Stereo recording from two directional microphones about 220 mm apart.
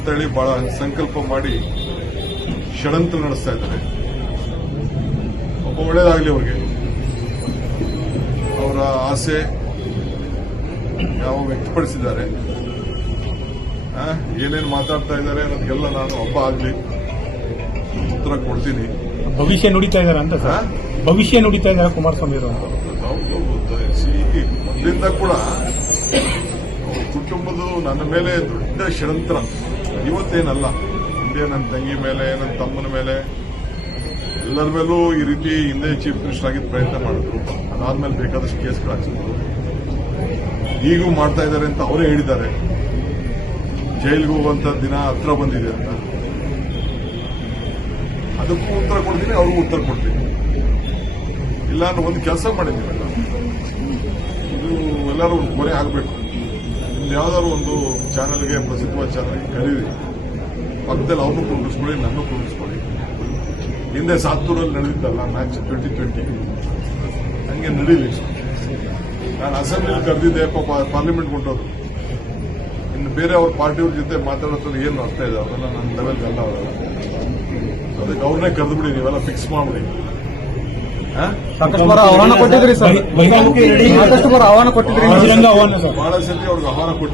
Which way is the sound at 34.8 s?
Centre (ahead or behind).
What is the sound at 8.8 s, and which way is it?
A man's voice, centre (ahead or behind).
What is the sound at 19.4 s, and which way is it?
A man's voice, 25° left (ahead or behind).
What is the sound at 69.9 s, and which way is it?
A man's voice, centre (ahead or behind).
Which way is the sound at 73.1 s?
Centre (ahead or behind).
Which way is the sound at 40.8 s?
Centre (ahead or behind).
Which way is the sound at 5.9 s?
Centre (ahead or behind).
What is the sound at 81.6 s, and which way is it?
A man's voice, 20° left (ahead or behind).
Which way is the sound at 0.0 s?
Centre (ahead or behind).